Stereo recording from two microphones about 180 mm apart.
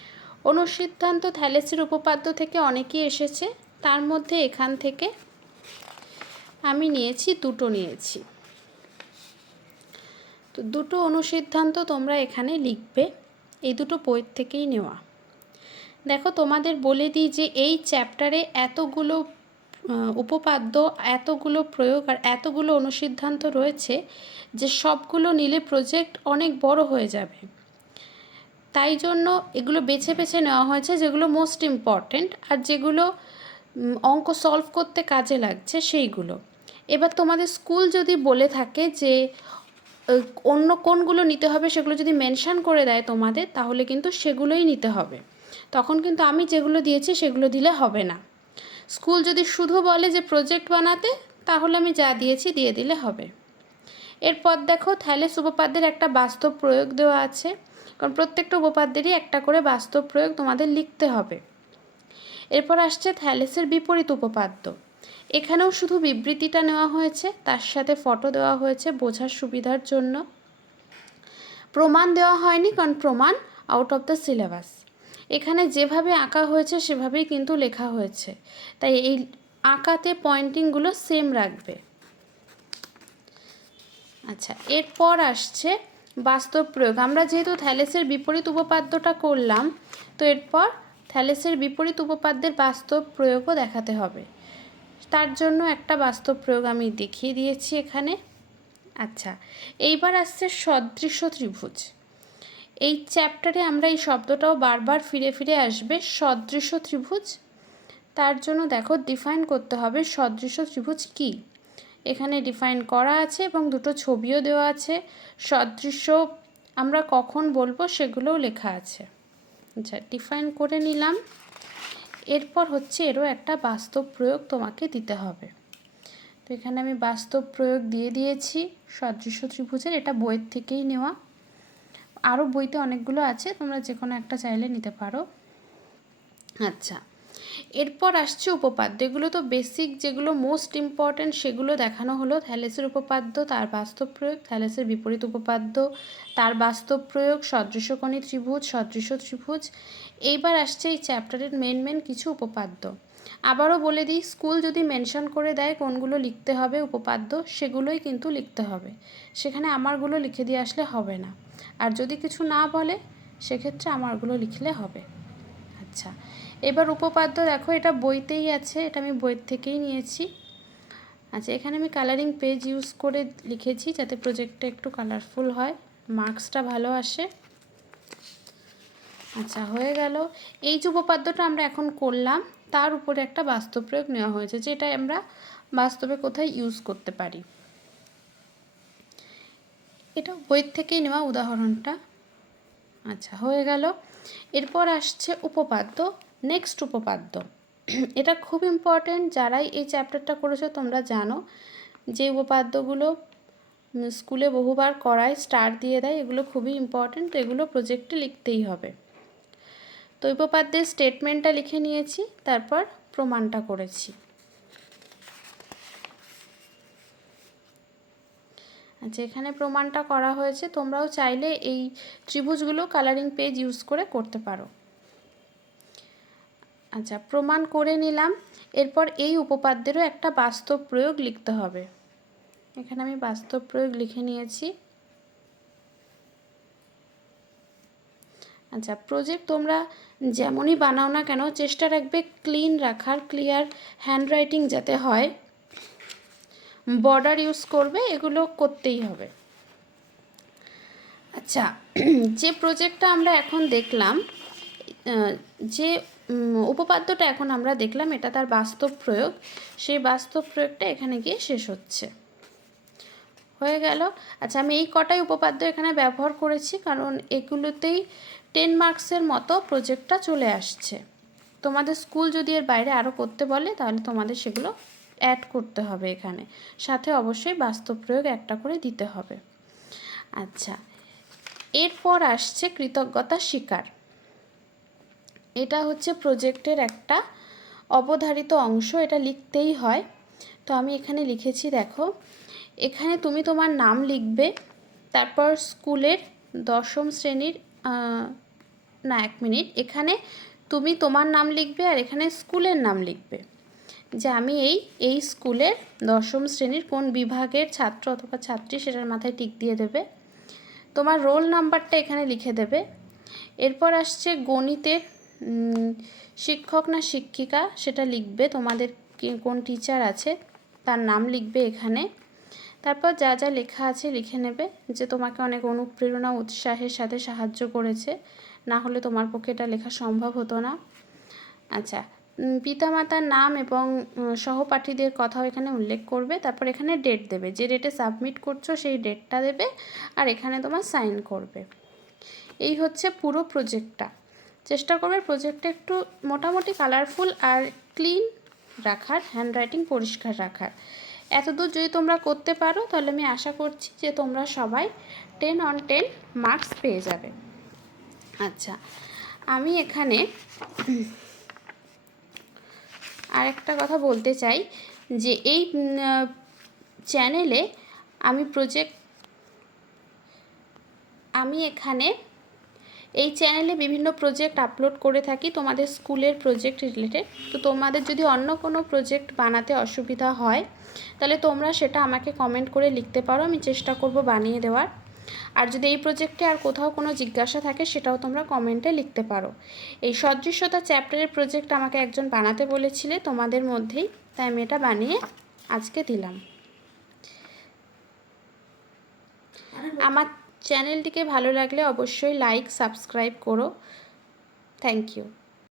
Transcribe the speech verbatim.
অনুসিদ্ধান্ত থ্যালেসের উপপাদ্য থেকে অনেকই এসেছে, তার মধ্যে এখান থেকে আমি নিয়েছি দুটো নিয়েছি। তো দুটো অনুসিদ্ধান্ত তোমরা এখানে লিখবে, এই দুটো বই থেকেই নেওয়া। দেখো তোমাদের বলে দিই যে এই চ্যাপ্টারে এতগুলো উপপাদ্য, এতগুলো প্রয়োগ আর এতগুলো অনুসিদ্ধান্ত রয়েছে যে সবগুলো নিলে প্রজেক্ট অনেক বড় হয়ে যাবে। তাই জন্য এগুলো বেছে বেছে নেওয়া হয়েছে যেগুলো মোস্ট ইম্পর্ট্যান্ট আর যেগুলো অঙ্ক সলভ করতে কাজে লাগছে সেইগুলো। এবার তোমাদের স্কুল যদি বলে থাকে যে অন্য কোনগুলো নিতে হবে সেগুলো যদি মেনশান করে দেয় তোমাদের, তাহলে কিন্তু সেগুলোই নিতে হবে। তখন কিন্তু আমি যেগুলো দিয়েছি সেগুলো দিলে হবে না। স্কুল যদি শুধু বলে যে প্রজেক্ট বানাতে, তাহলে আমি যা দিয়েছি দিয়ে দিলে হবে। এরপর দেখো থ্যালেস উপপাদ্যের একটা বাস্তব প্রয়োগ দেওয়া আছে, কারণ প্রত্যেকটা উপপাদ্যেরই একটা করে বাস্তব প্রয়োগ তোমাদের লিখতে হবে। এরপর আসছে থ্যালেসের বিপরীত উপপাদ্য। এখানেও শুধু বিবৃতিটা নেওয়া হয়েছে, তার সাথে ফটো দেওয়া হয়েছে বোঝার সুবিধার জন্য। প্রমাণ দেওয়া হয়নি, কারণ প্রমাণ আউট অফ দ্য সিলেবাস। এখানে যেভাবে আঁকা হয়েছে সেভাবেই কিন্তু লেখা হয়েছে, তাই এই আঁকাতে পয়েন্টিংগুলো সেম রাখবে। আচ্ছা, এরপর আসছে বাস্তব প্রয়োগ। আমরা যেহেতু থ্যালেসের বিপরীত উপপাদ্যটা করলাম, তো এরপর থ্যালেসের বিপরীত উপপাদ্যের বাস্তব প্রয়োগও দেখাতে হবে। তার জন্য একটা বাস্তব প্রয়োগ আমি দেখিয়ে দিয়েছি এখানে। আচ্ছা, এইবার আসছে সদৃশ্য ত্রিভুজ। এই চ্যাপ্টারে আমরা এই শব্দটাও বারবার ফিরে ফিরে আসবে, সদৃশ্য ত্রিভুজ। তার জন্য দেখো ডিফাইন করতে হবে সদৃশ্য ত্রিভুজ কি। এখানে ডিফাইন করা আছে এবং দুটো ছবিও দেওয়া আছে। সদৃশ্য আমরা কখন বলবো সেগুলোও লেখা আছে। আচ্ছা, ডিফাইন করে নিলাম। এরপর হচ্ছে এরও একটা বাস্তব প্রয়োগ তোমাকে দিতে হবে। তো এখানে আমি বাস্তব প্রয়োগ দিয়ে দিয়েছি সদৃশ্য ত্রিভুজের, এটা বইয়ের থেকেই নেওয়া। আরও বইতে অনেকগুলো আছে, তোমরা যে কোনো একটা চাইলে নিতে পারো। আচ্ছা, এরপর আসছে উপপাদ্য। এগুলো তো বেসিক, যেগুলো মোস্ট ইম্পর্ট্যান্ট সেগুলো দেখানো হলো। থ্যালেসের উপপাদ্য, তার বাস্তব প্রয়োগ, থ্যালেসের বিপরীত উপপাদ্য, তার বাস্তব প্রয়োগ, সদৃশ্যকোণী ত্রিভুজ, সদৃশ্য ত্রিভুজ। এইবার আসছে এই চ্যাপ্টারের মেন মেন কিছু উপপাদ্য। আবারও বলে দিই, স্কুল যদি মেনশন করে দেয় কোনগুলো লিখতে হবে উপপাদ্য, সেগুলোই কিন্তু লিখতে হবে। সেখানে আমারগুলো লিখে দিয়ে আসলে হবে না। আর যদি কিছু না বলে সেক্ষেত্রে আমারগুলো লিখলে হবে। আচ্ছা, এবার উপপাদ্য দেখো, এটা বইতেই আছে, এটা আমি বইয়ের থেকেই নিয়েছি। আচ্ছা, এখানে আমি কালারিং পেজ ইউজ করে লিখেছি যাতে প্রজেক্টটা একটু কালারফুল হয়, মার্কসটা ভালো আসে। আচ্ছা, হয়ে গেল। এই যে উপপাদ্যটা আমরা এখন করলাম, তার উপরে একটা বাস্তব প্রয়োগ নেওয়া হয়েছে, যেটা আমরা বাস্তবে কোথায় ইউজ করতে পারি। এটা বইয়ের থেকেই নেওয়া উদাহরণটা। আচ্ছা, হয়ে গেল। এরপর আসছে উপপাদ্য, নেক্সট উপপাদ্য। এটা খুব ইম্পর্টেন্ট, যারাই এই চ্যাপ্টারটা করেছো তোমরা জানো যে উপপাদ্যগুলো স্কুলে বহুবার করায়, স্টার দিয়ে দেয়, এগুলো খুবই ইম্পর্টেন্ট, এগুলো প্রজেক্টে লিখতেই হবে। তো উপপাদ্যের স্টেটমেন্টটা লিখে নিয়েছি, তারপর প্রমাণটা করেছি। আচ্ছা, এখানে প্রমাণটা করা হয়েছে, তোমরাও চাইলে এই ত্রিভুজগুলো কালারিং পেজ ইউজ করে করতে পারো। আচ্ছা, প্রমাণ করে নিলাম। এরপর এই উপপাদ্যেরও একটা বাস্তব প্রয়োগ লিখতে হবে। এখানে আমি বাস্তব প্রয়োগ লিখে নিয়েছি। আচ্ছা, প্রজেক্ট তোমরা যেমনই বানাও না কেন চেষ্টা রাখবে ক্লিন রাখার, ক্লিয়ার হ্যান্ডরাইটিং যাতে হয়। বর্ডার ইউজ করবে, এগুলো করতেই হবে। আচ্ছা, যে প্রজেক্টটা আমরা এখন দেখলাম, যে উপপাদ্যটা এখন আমরা দেখলাম, এটা তার বাস্তব প্রয়োগ। সেই বাস্তব প্রয়োগটা এখানে গিয়ে শেষ হচ্ছে, হয়ে গেল। আচ্ছা, আমি এই কটাই উপপাদ্য এখানে ব্যবহার করেছি, কারণ এগুলোতেই টেন মার্কসের মতো প্রজেক্টটা চলে আসছে। তোমাদের স্কুল যদি এর বাইরে আরও করতে বলে তাহলে তোমাদের সেগুলো অ্যাড করতে হবে এখানে, সাথে অবশ্যই বাস্তব প্রয়োগ একটা করে দিতে হবে। আচ্ছা, এরপর আসছে কৃতজ্ঞতা স্বীকার। এটা হচ্ছে প্রজেক্টের একটা অবধারিত অংশ, এটা লিখতেই হয়। তো আমি এখানে লিখেছি, দেখো এখানে তুমি তোমার নাম লিখবে, তারপর স্কুলের দশম শ্রেণীর না এক মিনিট এখানে তুমি তোমার নাম লিখবে আর এখানে স্কুলের নাম লিখবে, যে আমি এই এই স্কুলের দশম শ্রেণীর কোন বিভাগের ছাত্র অথবা ছাত্রী, সেটার মাথায় টিক দিয়ে দেবে। তোমার রোল নাম্বারটা এখানে লিখে দেবে। এরপর আসছে গণিতের শিক্ষক না শিক্ষিকা, সেটা লিখবে, তোমাদের কোন টিচার আছে তার নাম লিখবে এখানে। তারপর যা যা লেখা আছে লিখে নেবে, যে তোমাকে অনেক অনুপ্রেরণা উৎসাহের সাথে সাহায্য করেছে, না হলে তোমার পক্ষে এটা লেখা সম্ভব হতো না। আচ্ছা, পিতামাতার নাম এবং সহপাঠীদের কথাও এখানে উল্লেখ করবে। তারপর এখানে ডেট দেবে, যে ডেটে সাবমিট করছো সেই ডেটটা দেবে, আর এখানে তোমার সাইন করবে। এই হচ্ছে পুরো প্রজেক্টটা। চেষ্টা করবে প্রজেক্টটা একটু মোটামুটি কালারফুল আর ক্লিন রাখার, হ্যান্ডরাইটিং পরিষ্কার রাখার। এতদূর যদি তোমরা করতে পারো তাহলে আমি আশা করছি যে তোমরা সবাই টেন অন টেন মার্কস পেয়ে যাবে। আচ্ছা, আমি এখানে আরেকটা কথা বলতে চাই, যে এই চ্যানেলে আমি প্রজেক্ট আমি এখানে এই চ্যানেলে বিভিন্ন প্রজেক্ট আপলোড করে থাকি, তোমাদের স্কুলের প্রজেক্ট রিলেটেড। তো তোমাদের যদি অন্য কোনো প্রজেক্ট বানাতে অসুবিধা হয় তাহলে তোমরা সেটা আমাকে কমেন্ট করে লিখতে পারো, আমি চেষ্টা করব বানিয়ে দেওয়ার। আর যদি এই প্রজেক্টে আর কোথাও কোনো জিজ্ঞাসা থাকে সেটাও তোমরা কমেন্টে লিখতে পারো। এই সদৃশ্যতা চ্যাপ্টারের প্রজেক্ট আমাকে একজন বানাতে বলেছিলে তোমাদের মধ্যেই, তাই আমি এটা বানিয়ে আজকে দিলাম। আমার চ্যানেলটিকে ভালো লাগলে অবশ্যই লাইক সাবস্ক্রাইব করো। Thank you.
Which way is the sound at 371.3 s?
25° right (ahead or behind).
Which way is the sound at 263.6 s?
25° right (ahead or behind).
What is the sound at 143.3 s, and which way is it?
Speech, 20° right (ahead or behind).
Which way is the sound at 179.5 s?
25° right (ahead or behind).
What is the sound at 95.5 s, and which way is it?
A woman's voice, 20° right (ahead or behind).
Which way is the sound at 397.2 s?
25° right (ahead or behind).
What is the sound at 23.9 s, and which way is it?
A woman's voice, 30° right (ahead or behind).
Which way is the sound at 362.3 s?
20° right (ahead or behind).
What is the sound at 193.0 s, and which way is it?
A woman's voice, 25° right (ahead or behind).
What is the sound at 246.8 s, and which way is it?
Speech, 20° right (ahead or behind).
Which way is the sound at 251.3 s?
25° right (ahead or behind).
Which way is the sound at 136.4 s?
25° right (ahead or behind).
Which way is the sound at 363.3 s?
25° right (ahead or behind).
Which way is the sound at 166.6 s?
20° right (ahead or behind).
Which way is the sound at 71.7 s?
20° right (ahead or behind).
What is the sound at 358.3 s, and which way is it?
A woman's voice, 25° right (ahead or behind).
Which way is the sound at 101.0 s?
25° right (ahead or behind).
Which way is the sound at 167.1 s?
20° right (ahead or behind).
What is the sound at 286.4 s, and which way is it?
A woman's voice, 25° right (ahead or behind).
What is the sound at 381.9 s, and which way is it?
A woman's voice, 25° right (ahead or behind).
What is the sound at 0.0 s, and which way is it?
A woman's voice, 25° right (ahead or behind).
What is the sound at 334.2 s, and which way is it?
Speech, 20° right (ahead or behind).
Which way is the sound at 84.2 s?
25° right (ahead or behind).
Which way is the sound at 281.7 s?
25° right (ahead or behind).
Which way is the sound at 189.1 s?
25° right (ahead or behind).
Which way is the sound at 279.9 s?
25° right (ahead or behind).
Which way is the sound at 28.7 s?
30° right (ahead or behind).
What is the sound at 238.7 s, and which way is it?
Speech, 25° right (ahead or behind).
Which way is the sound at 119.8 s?
25° right (ahead or behind).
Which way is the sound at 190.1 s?
25° right (ahead or behind).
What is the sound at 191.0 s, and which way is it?
A woman's voice, 20° right (ahead or behind).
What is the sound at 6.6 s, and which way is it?
A woman's voice, 30° right (ahead or behind).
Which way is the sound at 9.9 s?
30° right (ahead or behind).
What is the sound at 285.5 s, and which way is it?
Speech, 25° right (ahead or behind).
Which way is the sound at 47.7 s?
25° right (ahead or behind).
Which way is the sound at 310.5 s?
20° right (ahead or behind).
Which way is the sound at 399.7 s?
30° right (ahead or behind).